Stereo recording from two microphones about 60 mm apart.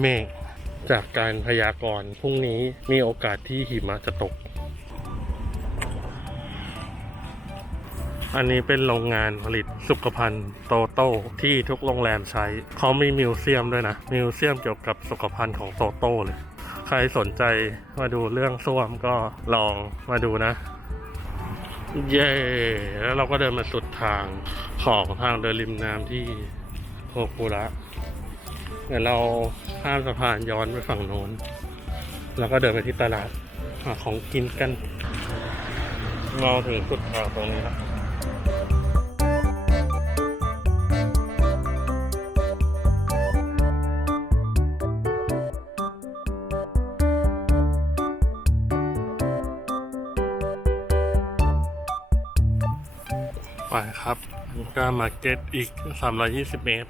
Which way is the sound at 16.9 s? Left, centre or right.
Right.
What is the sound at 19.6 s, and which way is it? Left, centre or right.
Speech, right.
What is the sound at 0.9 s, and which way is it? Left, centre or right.
Speech, right.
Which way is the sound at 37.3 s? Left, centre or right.
Right.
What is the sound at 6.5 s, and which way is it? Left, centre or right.
Music, right.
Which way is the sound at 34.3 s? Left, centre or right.
Right.